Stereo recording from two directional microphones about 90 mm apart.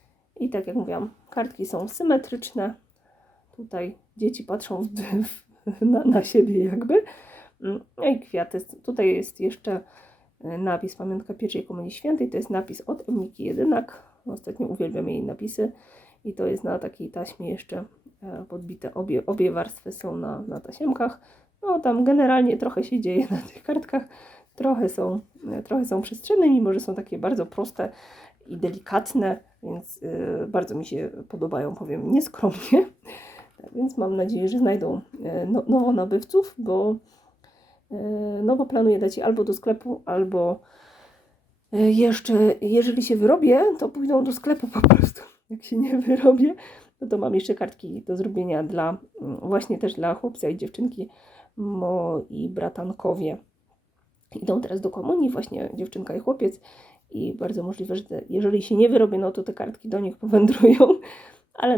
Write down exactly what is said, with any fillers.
I tak jak mówiłam, kartki są symetryczne. Tutaj dzieci patrzą na, na siebie jakby. No i kwiaty. Tutaj jest jeszcze napis Pamiątka Pierwszej Komunii Świętej. To jest napis od Euniki Jedynak. Ostatnio uwielbiam jej napisy. I to jest na takiej taśmie jeszcze podbite. Obie, obie warstwy są na, na tasiemkach. No tam generalnie trochę się dzieje na tych kartkach. Trochę są, trochę są przestrzenne, mimo że są takie bardzo proste i delikatne. Więc yy, bardzo mi się podobają, powiem nieskromnie. Tak, więc mam nadzieję, że znajdą no, nowo nabywców, bo, yy, no, bo planuję dać je albo do sklepu, albo yy, jeszcze, jeżeli się wyrobię, to pójdą do sklepu po prostu. Jak się nie wyrobię, no to mam jeszcze kartki do zrobienia dla, właśnie też dla chłopca i dziewczynki. Moi bratankowie idą teraz do komunii, właśnie dziewczynka i chłopiec. I bardzo możliwe, że te, jeżeli się nie wyrobię, no to te kartki do nich powędrują. Ale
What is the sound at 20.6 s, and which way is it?
Speech, 15° left (ahead or behind).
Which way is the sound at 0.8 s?
35° left (ahead or behind).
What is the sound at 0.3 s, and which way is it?
A woman's voice, 20° left (ahead or behind).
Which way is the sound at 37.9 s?
50° left (ahead or behind).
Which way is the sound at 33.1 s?
30° left (ahead or behind).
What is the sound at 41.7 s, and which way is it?
Speech, 5° left (ahead or behind).